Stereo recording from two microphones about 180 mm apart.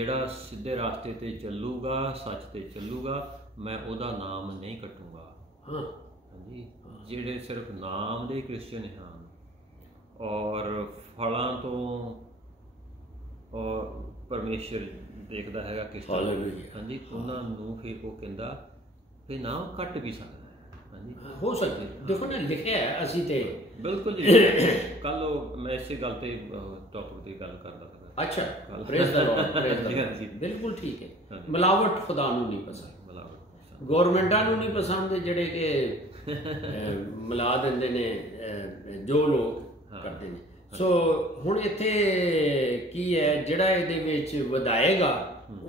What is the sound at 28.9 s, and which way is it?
A man's voice, 35° left (ahead or behind).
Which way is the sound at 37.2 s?
35° left (ahead or behind).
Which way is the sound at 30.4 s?
35° left (ahead or behind).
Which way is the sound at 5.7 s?
35° left (ahead or behind).